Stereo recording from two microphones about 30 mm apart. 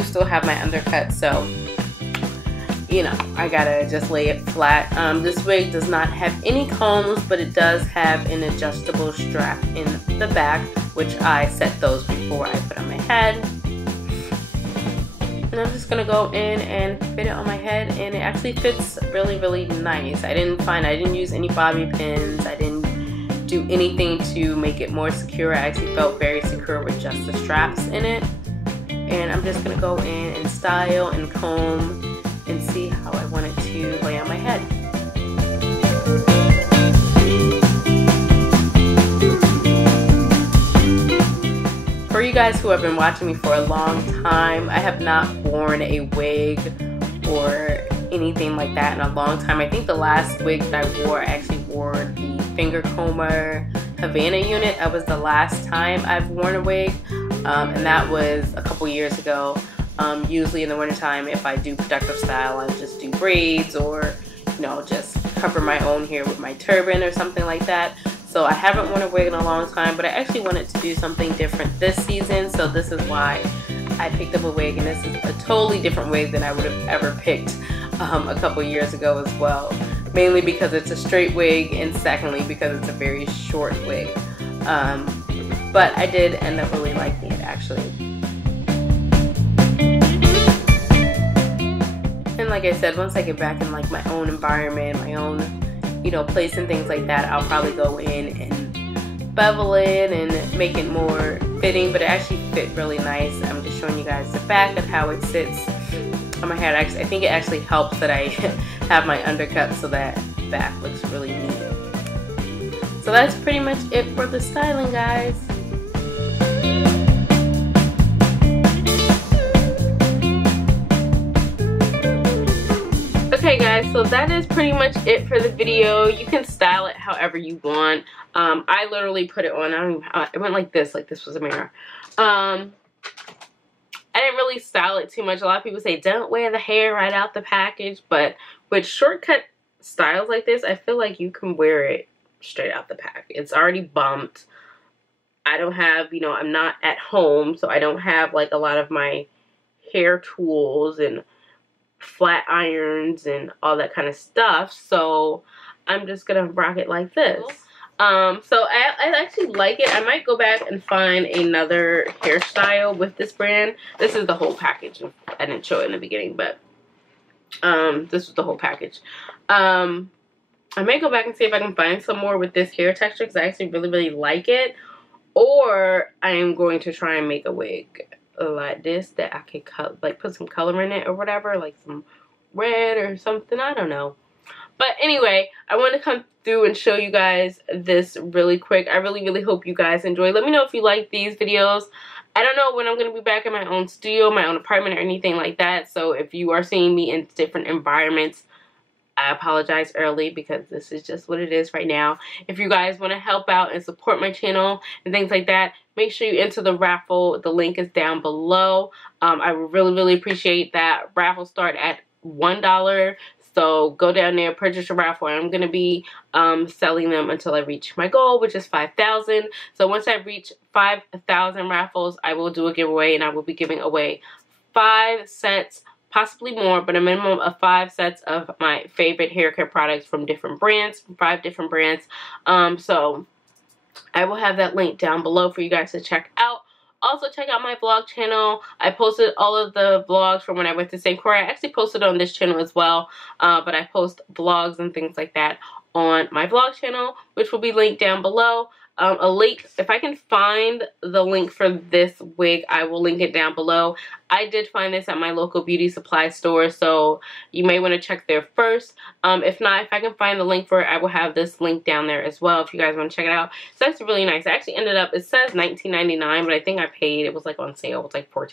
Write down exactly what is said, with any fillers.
still have my undercut, so you know, I gotta just lay it flat. Um, this wig does not have any combs, but it does have an adjustable strap in the back, which I set those before I put on my head. And I'm just gonna go in and fit it on my head, and it actually fits really, really nice. I didn't find, I didn't use any bobby pins. I didn't do anything to make it more secure. I actually felt very secure with just the straps in it. And I'm just gonna go in and style and comb and see how I want it to lay on my head. For you guys who have been watching me for a long time, I have not worn a wig or anything like that in a long time. I think the last wig that I wore, I actually wore the Finger Comber Havana unit. That was the last time I've worn a wig, um, and that was a couple years ago. Um, usually in the wintertime, if I do productive style, I just do braids or, you know, just cover my own hair with my turban or something like that. So I haven't worn a wig in a long time, but I actually wanted to do something different this season. So this is why I picked up a wig, and this is a totally different wig than I would have ever picked um, a couple years ago as well. Mainly because it's a straight wig, and secondly because it's a very short wig. Um, but I did end up really liking it actually. And like I said, once I get back in like my own environment, my own, you know, place and things like that, I'll probably go in and bevel it and make it more fitting, but it actually fit really nice. I'm just showing you guys the back of how it sits on my head. I think it actually helps that I have my undercut so that back looks really neat. So that's pretty much it for the styling, guys. Okay guys, so that is pretty much it for the video. You can style it however you want. Um, I literally put it on. I don't even, uh, it went like this, like this was a mirror. Um, I didn't really style it too much. A lot of people say don't wear the hair right out the package, but with shortcut styles like this, I feel like you can wear it straight out the pack. It's already bumped. I don't have, you know, I'm not at home, so I don't have like a lot of my hair tools and flat irons and all that kind of stuff, so I'm just gonna rock it like this. Um, so I, I actually like it. I might go back and find another hairstyle with this brand. This is the whole package. I didn't show it in the beginning, but um, this is the whole package. Um, I may go back and see if I can find some more with this hair texture because I actually really, really like it. Or I am going to try and make a wig like this that I can cut, like put some color in it or whatever, like some red or something, I don't know. But anyway, I want to come through and show you guys this really quick. I really really hope you guys enjoy. Let me know if you like these videos. I don't know when I'm going to be back in my own studio, my own apartment, or anything like that, so if you are seeing me in different environments, I apologize early because this is just what it is right now. If you guys want to help out and support my channel and things like that, make sure you enter the raffle. The link is down below. Um, I would really, really appreciate that. Raffle start at one dollar. So go down there, purchase your raffle. I'm going to be um, selling them until I reach my goal, which is five thousand. So once I reach five thousand raffles, I will do a giveaway, and I will be giving away five sets, possibly more, but a minimum of five sets of my favorite hair care products from different brands, five different brands. Um, so I will have that link down below for you guys to check out. Also, check out my vlog channel. I posted all of the vlogs from when I went to Saint Croix. I actually posted on this channel as well, uh, but I post vlogs and things like that on my vlog channel, which will be linked down below. Um, a link, if I can find the link for this wig, I will link it down below. I did find this at my local beauty supply store, so you may want to check there first. Um, if not, if I can find the link for it, I will have this link down there as well if you guys want to check it out. So that's really nice. I actually ended up, it says nineteen ninety-nine, but I think I paid, it was like on sale, it was like fourteen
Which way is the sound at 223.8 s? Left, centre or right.
Centre.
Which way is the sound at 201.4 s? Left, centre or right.
Centre.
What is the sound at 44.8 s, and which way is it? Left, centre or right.
Speech, centre.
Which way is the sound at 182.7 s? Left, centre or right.
Centre.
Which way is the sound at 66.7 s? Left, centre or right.
Centre.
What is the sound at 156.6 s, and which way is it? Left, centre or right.
Speech, centre.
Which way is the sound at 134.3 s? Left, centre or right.
Centre.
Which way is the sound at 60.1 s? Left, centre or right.
Centre.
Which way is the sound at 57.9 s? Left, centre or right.
Centre.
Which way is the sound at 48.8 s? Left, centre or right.
Centre.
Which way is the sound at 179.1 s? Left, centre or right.
Centre.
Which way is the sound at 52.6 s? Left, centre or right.
Centre.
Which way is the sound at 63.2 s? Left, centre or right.
Centre.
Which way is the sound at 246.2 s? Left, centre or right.
Centre.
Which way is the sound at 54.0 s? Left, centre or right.
Centre.